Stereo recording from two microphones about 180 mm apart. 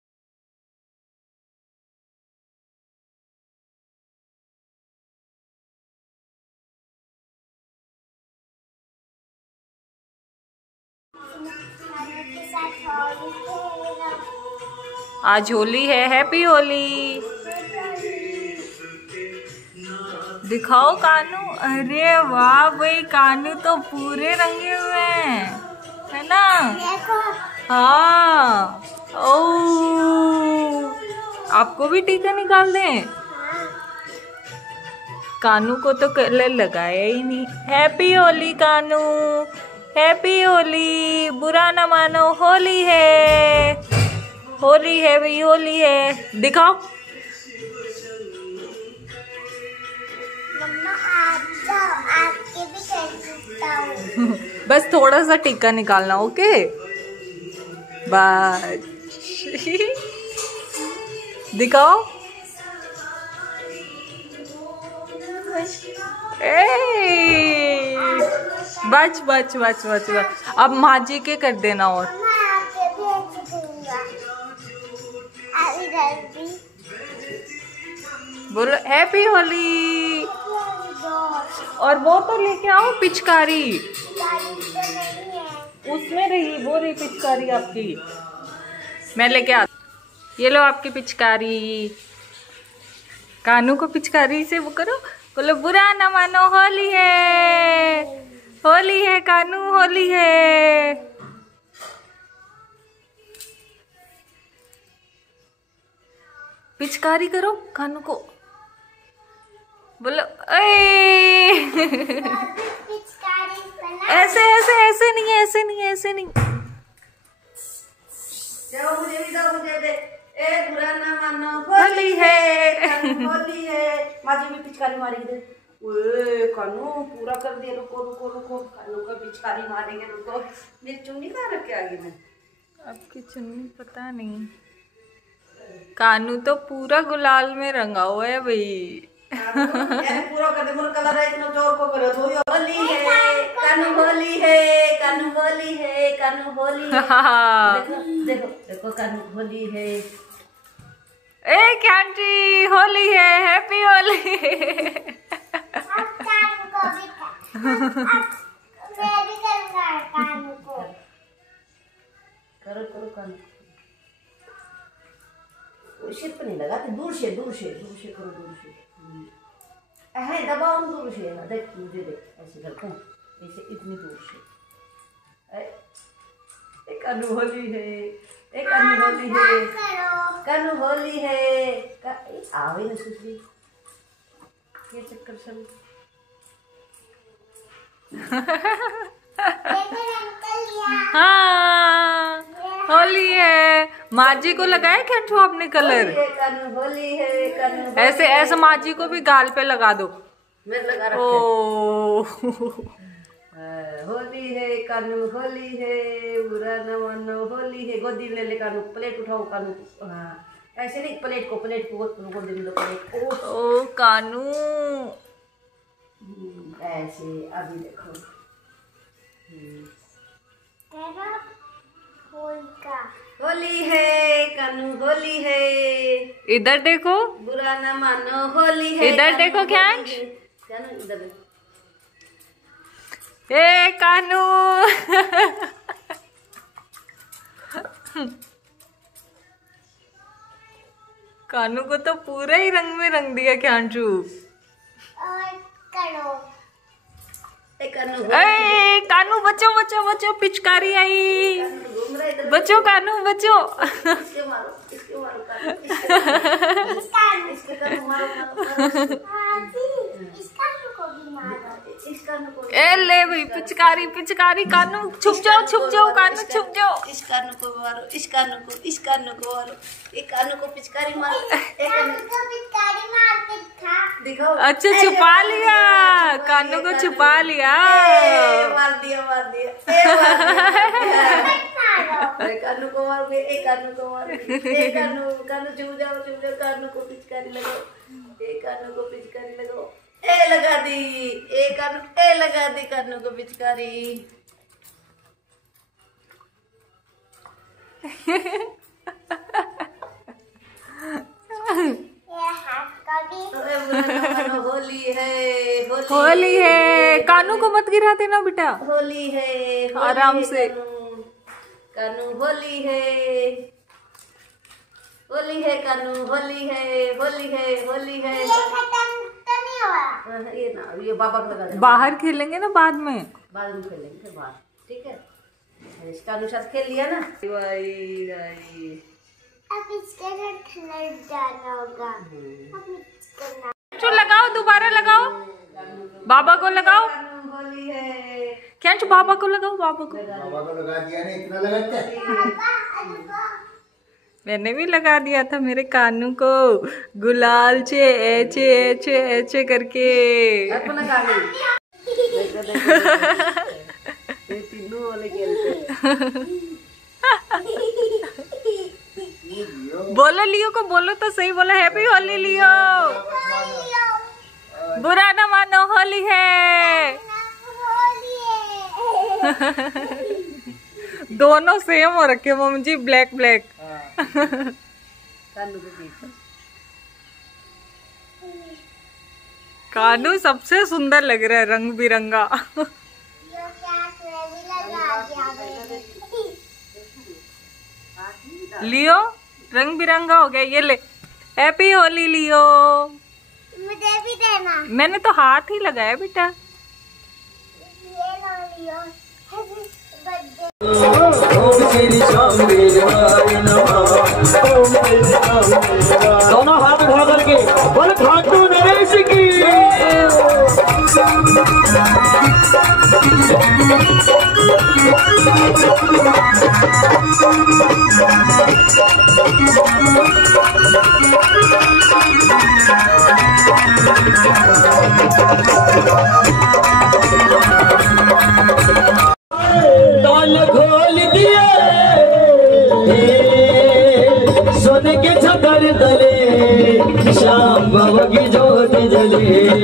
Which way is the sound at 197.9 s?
10° right (ahead or behind).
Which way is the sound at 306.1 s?
Centre (ahead or behind).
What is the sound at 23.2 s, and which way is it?
A woman's voice, 5° left (ahead or behind).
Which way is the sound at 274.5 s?
Centre (ahead or behind).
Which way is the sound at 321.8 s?
10° left (ahead or behind).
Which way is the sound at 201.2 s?
15° right (ahead or behind).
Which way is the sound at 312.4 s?
50° right (ahead or behind).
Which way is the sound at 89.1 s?
5° right (ahead or behind).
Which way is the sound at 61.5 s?
15° right (ahead or behind).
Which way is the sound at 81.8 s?
20° right (ahead or behind).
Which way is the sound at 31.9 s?
5° left (ahead or behind).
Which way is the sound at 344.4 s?
15° right (ahead or behind).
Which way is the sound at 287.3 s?
75° right (ahead or behind).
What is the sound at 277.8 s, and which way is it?
Wail, 5° left (ahead or behind).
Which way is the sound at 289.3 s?
75° right (ahead or behind).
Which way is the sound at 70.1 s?
5° right (ahead or behind).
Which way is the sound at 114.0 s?
10° right (ahead or behind).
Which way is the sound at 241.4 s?
5° left (ahead or behind).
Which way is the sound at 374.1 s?
15° right (ahead or behind).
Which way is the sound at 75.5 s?
15° right (ahead or behind).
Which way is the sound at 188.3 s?
10° right (ahead or behind).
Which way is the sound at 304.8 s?
55° right (ahead or behind).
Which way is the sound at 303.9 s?
Centre (ahead or behind).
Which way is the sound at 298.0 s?
5° left (ahead or behind).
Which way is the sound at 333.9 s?
5° right (ahead or behind).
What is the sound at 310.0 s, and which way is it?
Music, centre (ahead or behind).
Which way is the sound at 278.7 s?
75° right (ahead or behind).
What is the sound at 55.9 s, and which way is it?
Speech, 10° right (ahead or behind).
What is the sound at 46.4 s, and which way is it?
Speech, 10° right (ahead or behind).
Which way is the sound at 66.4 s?
5° right (ahead or behind).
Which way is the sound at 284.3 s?
Centre (ahead or behind).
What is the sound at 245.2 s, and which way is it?
Child singing, 25° right (ahead or behind).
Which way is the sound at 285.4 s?
70° right (ahead or behind).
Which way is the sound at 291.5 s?
85° right.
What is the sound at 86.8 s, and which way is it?
A woman's voice, 5° right (ahead or behind).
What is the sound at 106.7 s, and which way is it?
Speech, 10° right (ahead or behind).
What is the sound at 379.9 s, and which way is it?
Speech, centre (ahead or behind).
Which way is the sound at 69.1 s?
25° right (ahead or behind).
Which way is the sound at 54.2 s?
30° right (ahead or behind).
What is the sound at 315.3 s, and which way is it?
A woman's voice, 55° right (ahead or behind).